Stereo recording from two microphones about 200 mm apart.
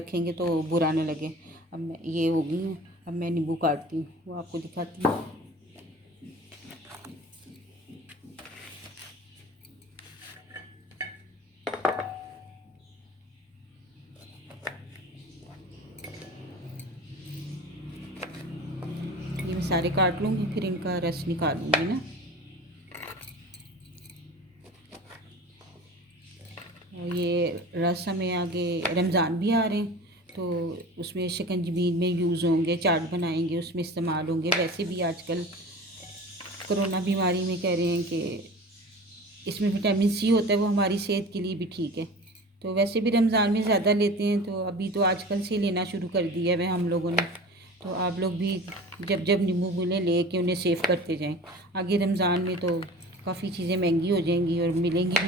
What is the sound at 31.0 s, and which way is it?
Speech, 55° right (ahead or behind).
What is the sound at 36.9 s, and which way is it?
A woman's voice, 60° right (ahead or behind).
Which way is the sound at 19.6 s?
55° right (ahead or behind).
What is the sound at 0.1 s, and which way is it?
Speech, 45° right (ahead or behind).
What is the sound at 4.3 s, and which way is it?
Speech, 55° right (ahead or behind).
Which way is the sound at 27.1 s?
55° right (ahead or behind).